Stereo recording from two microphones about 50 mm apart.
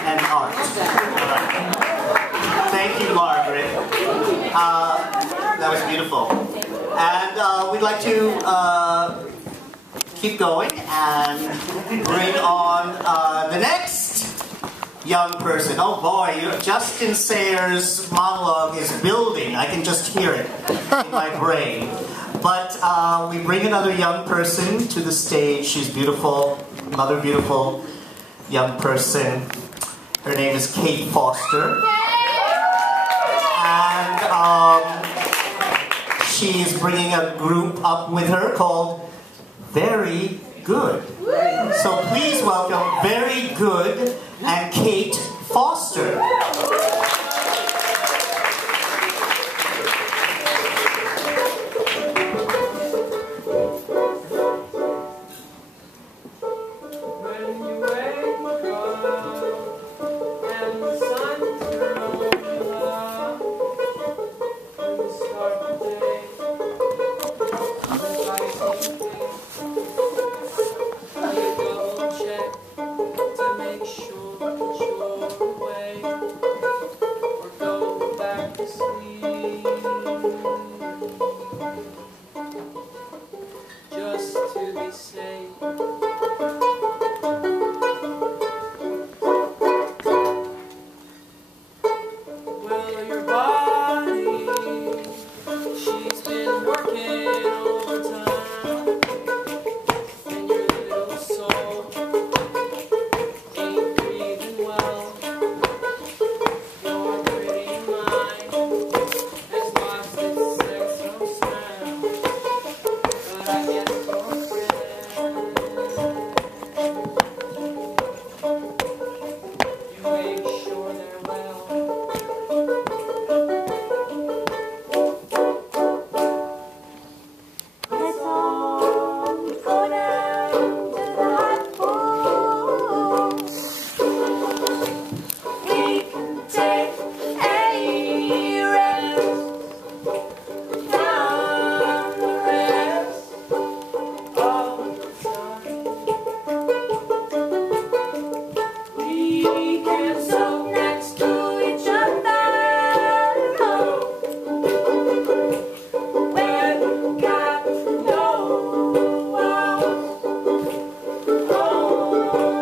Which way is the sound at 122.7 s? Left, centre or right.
Centre.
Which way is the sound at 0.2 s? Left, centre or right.
Centre.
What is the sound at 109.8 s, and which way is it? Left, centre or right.
Music, right.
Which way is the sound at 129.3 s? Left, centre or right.
Centre.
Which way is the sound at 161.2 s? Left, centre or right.
Right.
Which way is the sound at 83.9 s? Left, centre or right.
Centre.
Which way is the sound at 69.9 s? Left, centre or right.
Right.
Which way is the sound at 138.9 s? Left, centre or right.
Right.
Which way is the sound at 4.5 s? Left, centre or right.
Centre.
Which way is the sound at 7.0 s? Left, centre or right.
Centre.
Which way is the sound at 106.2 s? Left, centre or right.
Centre.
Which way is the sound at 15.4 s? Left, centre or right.
Centre.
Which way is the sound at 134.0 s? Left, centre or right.
Right.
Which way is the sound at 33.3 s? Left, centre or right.
Centre.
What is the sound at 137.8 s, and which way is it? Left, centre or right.
Music, right.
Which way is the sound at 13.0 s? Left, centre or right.
Centre.